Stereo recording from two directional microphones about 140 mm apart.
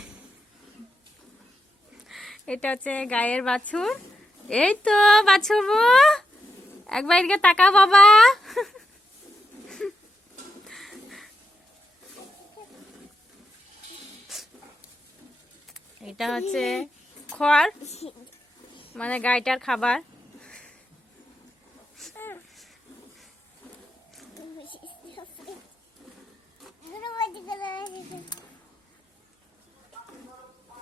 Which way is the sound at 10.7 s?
Centre (ahead or behind).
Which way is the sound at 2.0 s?
Centre (ahead or behind).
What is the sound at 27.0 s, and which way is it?
A child's voice, 30° left (ahead or behind).